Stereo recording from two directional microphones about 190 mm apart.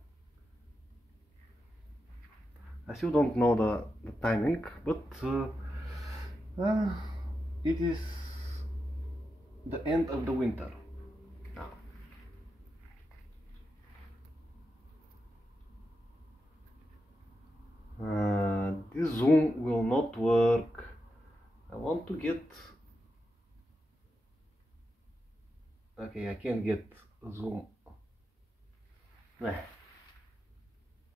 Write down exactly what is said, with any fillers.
I still don't know the, the timing, but uh, uh, it is the end of the winter now. Uh, this zoom will not work. I want to get... Okay, I can't get zoom. Nah.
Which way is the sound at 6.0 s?
15° right (ahead or behind).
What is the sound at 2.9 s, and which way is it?
Speech, centre (ahead or behind).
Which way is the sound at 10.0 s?
10° right (ahead or behind).